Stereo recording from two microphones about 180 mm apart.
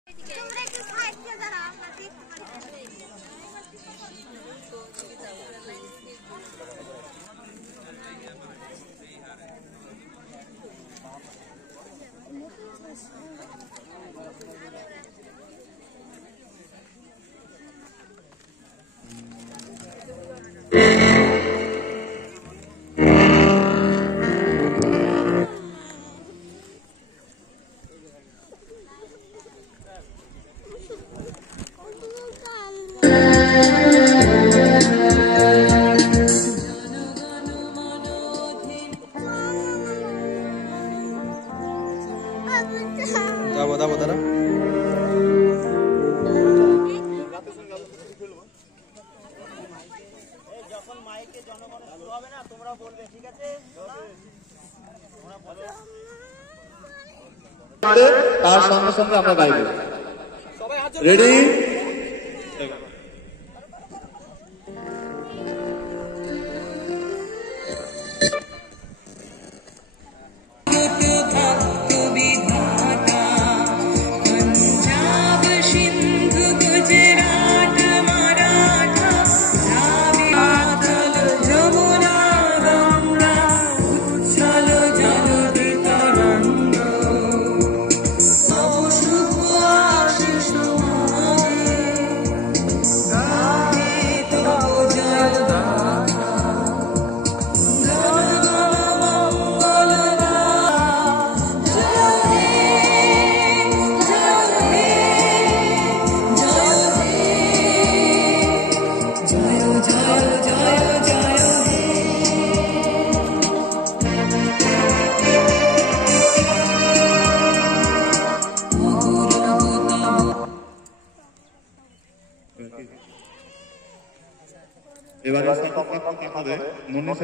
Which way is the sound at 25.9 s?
30° left (ahead or behind).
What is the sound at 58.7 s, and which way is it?
Chuckle, 60° left (ahead or behind).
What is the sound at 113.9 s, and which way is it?
Organ, 10° left (ahead or behind).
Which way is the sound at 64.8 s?
45° left (ahead or behind).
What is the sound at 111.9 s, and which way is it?
Music, centre (ahead or behind).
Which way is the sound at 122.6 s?
60° right (ahead or behind).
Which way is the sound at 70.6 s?
55° right (ahead or behind).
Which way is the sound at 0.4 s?
80° right.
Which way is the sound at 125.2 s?
80° right.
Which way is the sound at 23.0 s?
40° left (ahead or behind).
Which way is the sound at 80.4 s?
60° right (ahead or behind).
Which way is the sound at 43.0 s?
20° left (ahead or behind).